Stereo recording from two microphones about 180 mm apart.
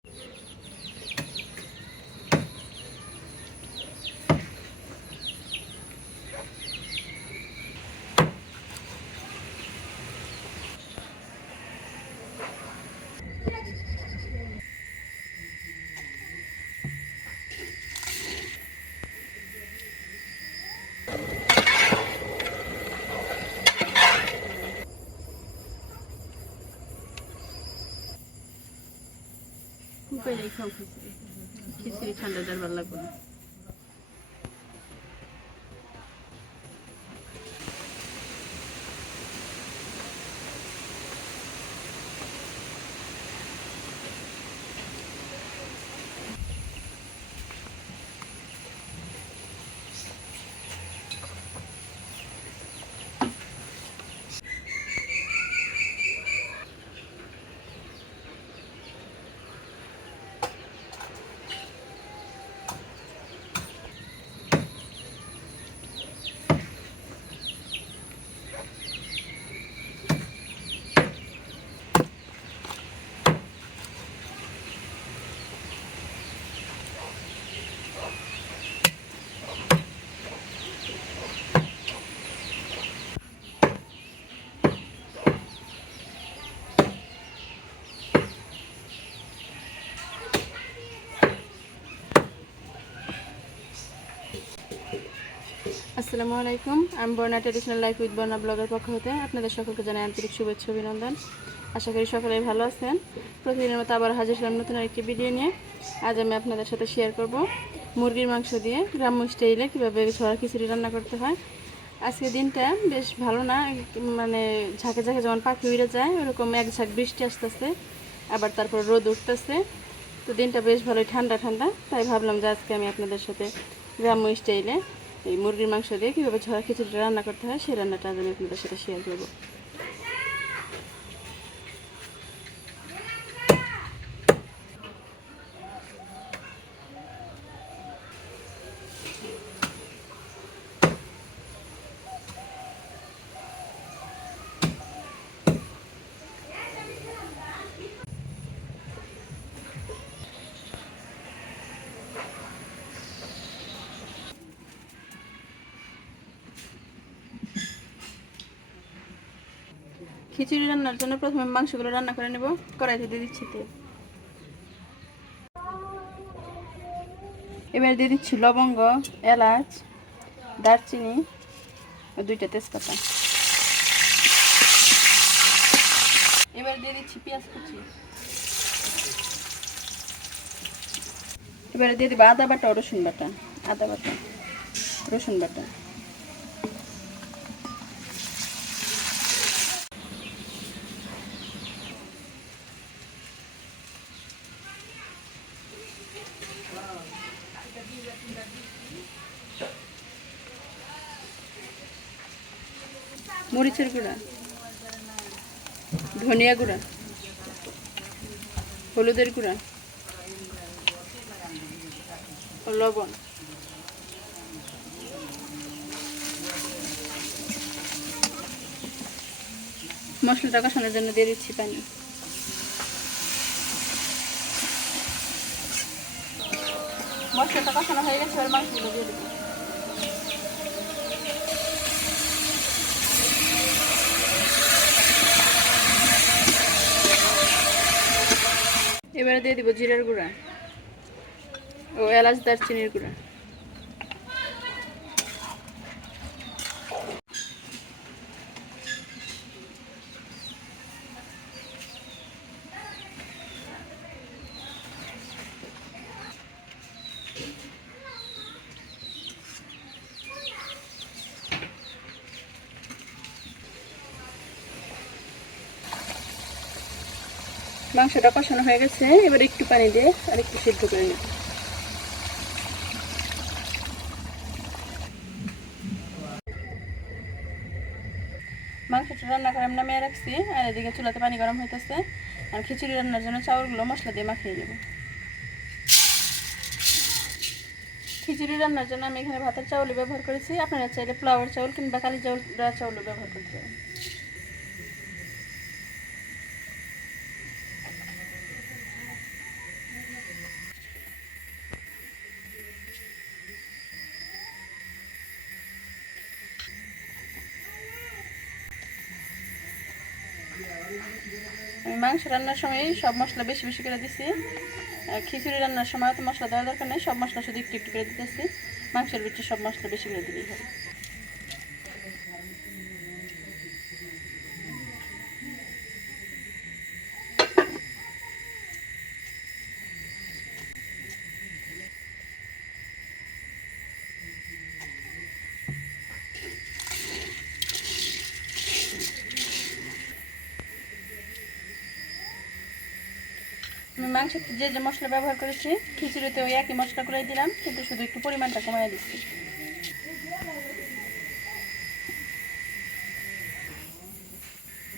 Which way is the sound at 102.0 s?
10° left (ahead or behind).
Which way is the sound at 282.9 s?
10° left (ahead or behind).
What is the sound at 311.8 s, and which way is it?
Speech, 10° left (ahead or behind).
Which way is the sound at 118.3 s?
15° left (ahead or behind).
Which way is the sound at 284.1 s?
10° left (ahead or behind).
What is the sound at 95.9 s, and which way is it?
Speech, 15° left (ahead or behind).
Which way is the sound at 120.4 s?
10° left (ahead or behind).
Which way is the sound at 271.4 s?
20° left (ahead or behind).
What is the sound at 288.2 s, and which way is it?
Speech, 5° left (ahead or behind).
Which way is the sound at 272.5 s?
20° left (ahead or behind).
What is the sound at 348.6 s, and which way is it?
Speech, 5° left (ahead or behind).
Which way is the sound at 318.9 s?
5° left (ahead or behind).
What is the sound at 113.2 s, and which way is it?
Speech, 15° left (ahead or behind).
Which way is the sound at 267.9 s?
60° left (ahead or behind).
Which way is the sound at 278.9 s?
10° left (ahead or behind).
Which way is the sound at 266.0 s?
Centre (ahead or behind).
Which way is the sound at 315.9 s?
10° left (ahead or behind).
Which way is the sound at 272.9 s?
20° left (ahead or behind).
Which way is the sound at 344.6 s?
15° left (ahead or behind).